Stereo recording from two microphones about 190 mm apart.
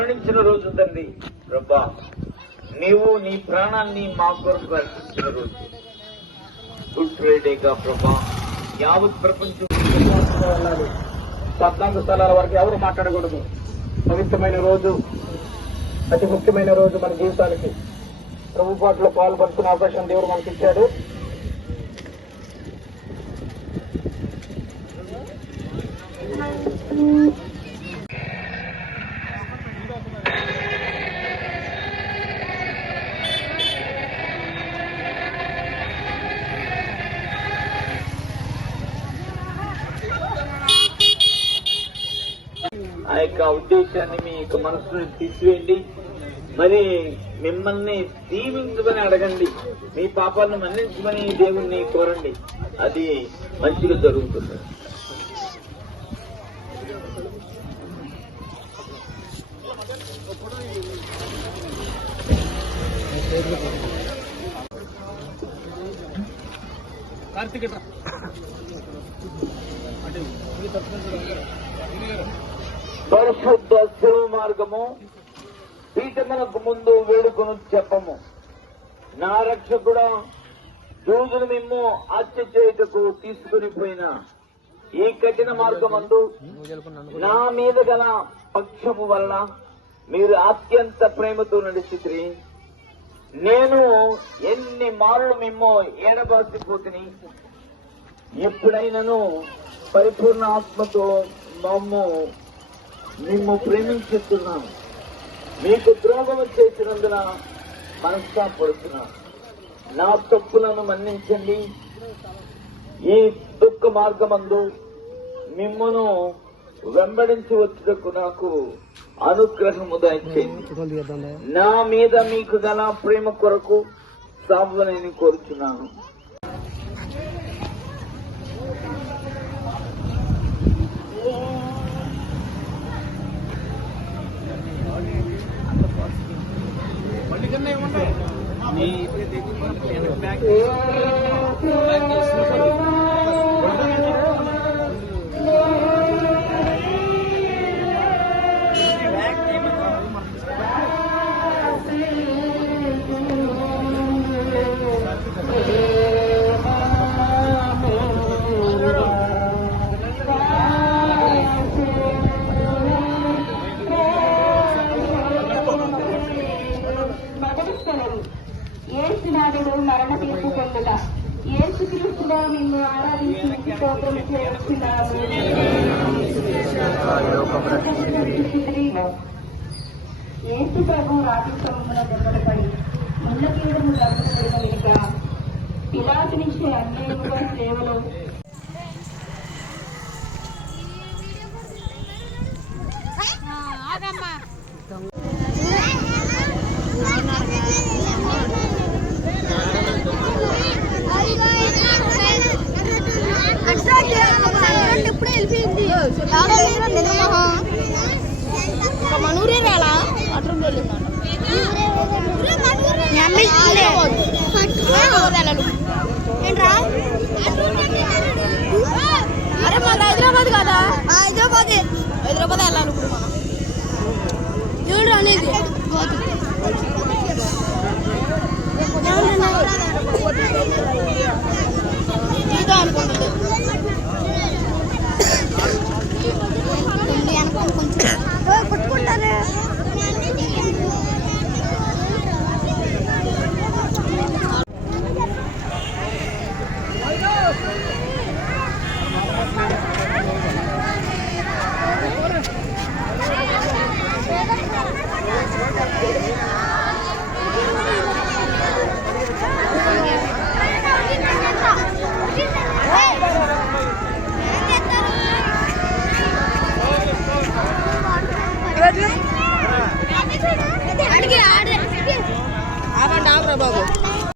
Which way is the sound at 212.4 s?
35° right (ahead or behind).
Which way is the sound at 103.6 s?
Centre (ahead or behind).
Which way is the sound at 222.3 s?
25° left (ahead or behind).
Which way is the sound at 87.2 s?
35° right (ahead or behind).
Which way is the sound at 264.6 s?
40° left (ahead or behind).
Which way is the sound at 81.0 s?
30° right (ahead or behind).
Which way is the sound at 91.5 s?
35° right (ahead or behind).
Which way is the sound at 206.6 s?
25° right (ahead or behind).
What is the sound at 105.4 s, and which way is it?
Vehicle, centre (ahead or behind).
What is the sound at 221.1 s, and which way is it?
Speech, 20° right (ahead or behind).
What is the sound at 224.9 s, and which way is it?
Vehicle, 30° left (ahead or behind).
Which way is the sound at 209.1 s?
20° left (ahead or behind).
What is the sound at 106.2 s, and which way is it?
Speech, centre (ahead or behind).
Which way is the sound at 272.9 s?
40° right (ahead or behind).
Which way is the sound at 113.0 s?
35° right (ahead or behind).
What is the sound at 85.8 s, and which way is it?
A man's voice, 35° right (ahead or behind).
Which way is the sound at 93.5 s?
35° right (ahead or behind).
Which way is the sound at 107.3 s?
5° left (ahead or behind).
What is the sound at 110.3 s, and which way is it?
A man's voice, 35° right (ahead or behind).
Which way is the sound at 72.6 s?
35° right (ahead or behind).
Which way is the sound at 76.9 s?
40° left (ahead or behind).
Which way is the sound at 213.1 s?
40° left (ahead or behind).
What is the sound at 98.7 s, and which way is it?
A man's voice, 30° right (ahead or behind).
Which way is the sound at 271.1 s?
50° left (ahead or behind).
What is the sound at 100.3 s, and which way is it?
Speech, centre (ahead or behind).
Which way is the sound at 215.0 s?
35° left (ahead or behind).